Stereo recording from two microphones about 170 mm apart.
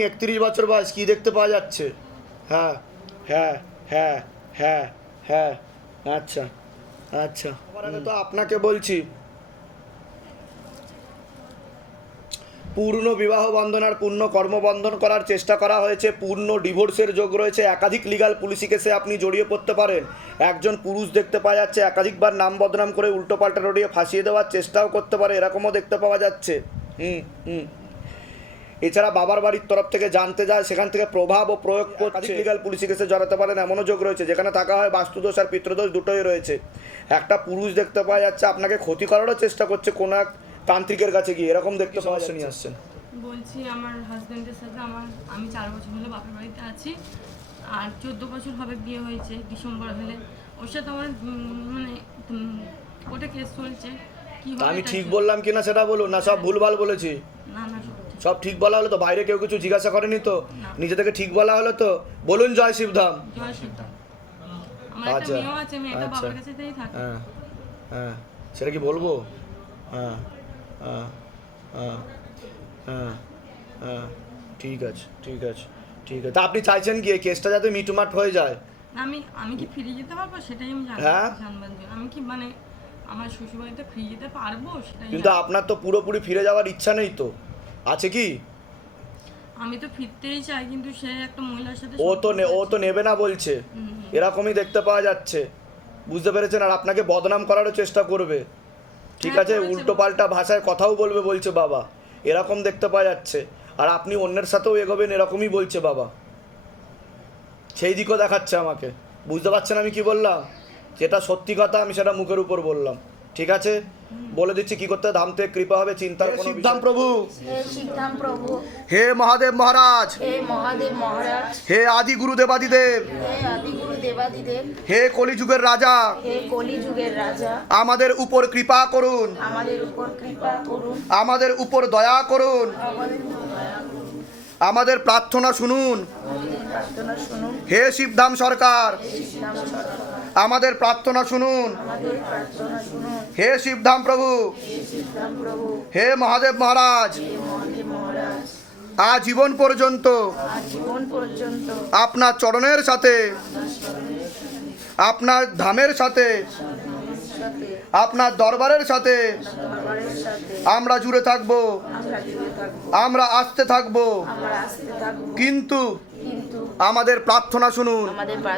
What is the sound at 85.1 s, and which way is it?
A man's voice, 50° right (ahead or behind).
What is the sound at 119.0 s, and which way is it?
A man's voice, 10° right (ahead or behind).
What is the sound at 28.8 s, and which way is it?
Speech, 40° right (ahead or behind).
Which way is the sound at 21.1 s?
40° right (ahead or behind).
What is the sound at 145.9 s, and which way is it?
A man's voice, centre (ahead or behind).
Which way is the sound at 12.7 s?
55° right (ahead or behind).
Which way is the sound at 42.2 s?
55° right (ahead or behind).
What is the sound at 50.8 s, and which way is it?
Speech, 5° right (ahead or behind).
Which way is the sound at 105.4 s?
50° right (ahead or behind).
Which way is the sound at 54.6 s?
55° right (ahead or behind).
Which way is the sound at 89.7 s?
5° right (ahead or behind).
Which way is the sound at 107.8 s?
50° right (ahead or behind).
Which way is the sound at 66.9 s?
60° right (ahead or behind).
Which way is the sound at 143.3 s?
Centre (ahead or behind).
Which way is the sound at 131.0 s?
Centre (ahead or behind).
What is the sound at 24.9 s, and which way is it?
Speech, 35° right (ahead or behind).